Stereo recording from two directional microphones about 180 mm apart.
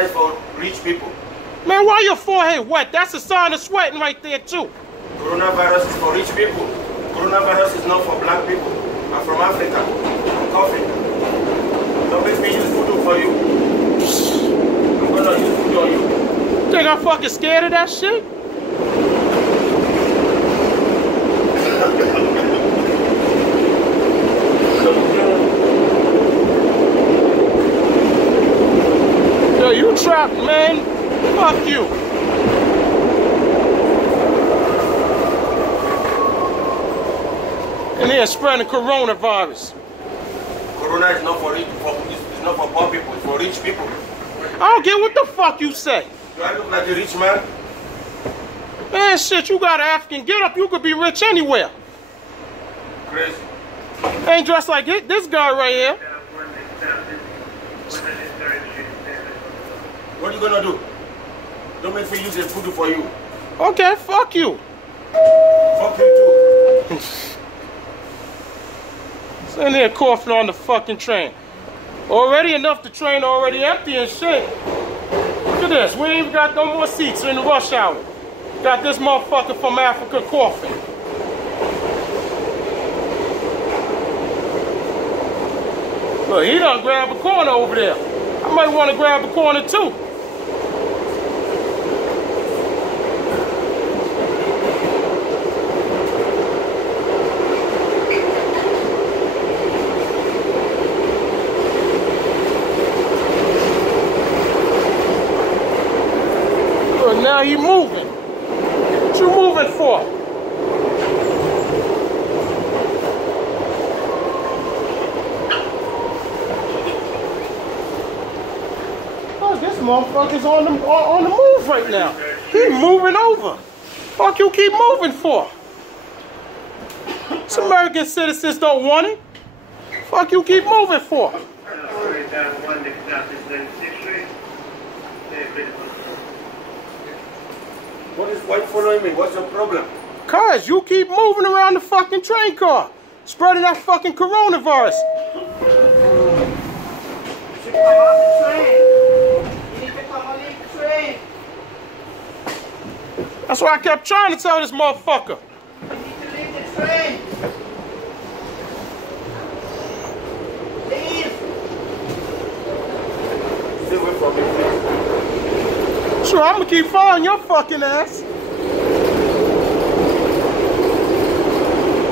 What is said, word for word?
For rich people. Man, why your forehead wet? That's a sign of sweating right there too. Coronavirus is for rich people. Coronavirus is not for black people. I'm from Africa. I'm coughing. Don't make me use voodoo for you. I'm gonna use voodoo on you. Think I'm fucking scared of that shit? Yo, you trapped, man. Fuck you. And they're spreading coronavirus. Corona is not for rich, for, it's not for poor people, it's for rich people. I don't get what the fuck you say. Do I look like a rich man? Man, shit, you got an African get up, you could be rich anywhere. Crazy. Ain't dressed like it, this guy right here. What are you gonna do? Don't make me use a voodoo for you. Okay, fuck you. Fuck you too. Sitting there coughing on the fucking train. Already enough, the train already empty and shit. Look at this, we ain't even got no more seats in the rush hour. Got this motherfucker from Africa coughing. Look, he done grab a corner over there. I might want to grab a corner too. Now you moving. What you moving for? Oh, this motherfucker's on the on the move right now. He moving over. Fuck you keep moving for? Some American citizens don't want it. Fuck you keep moving for? What is white following me? What's your problem? Cuz you keep moving around the fucking train car, spreading that fucking coronavirus. You should come off the train. You need to come on the train. That's what I kept trying to tell this motherfucker. You need to leave the train. Leave. Stay away from me, please. Sure, I'm gonna keep following your fucking ass.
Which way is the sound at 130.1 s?
5° left (ahead or behind).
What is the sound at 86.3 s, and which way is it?
A man's voice, 5° right (ahead or behind).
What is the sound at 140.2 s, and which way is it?
Speech, 10° left (ahead or behind).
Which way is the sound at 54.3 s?
10° right (ahead or behind).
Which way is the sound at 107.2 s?
15° right (ahead or behind).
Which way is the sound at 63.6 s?
Centre (ahead or behind).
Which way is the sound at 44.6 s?
Centre (ahead or behind).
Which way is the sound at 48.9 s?
Centre (ahead or behind).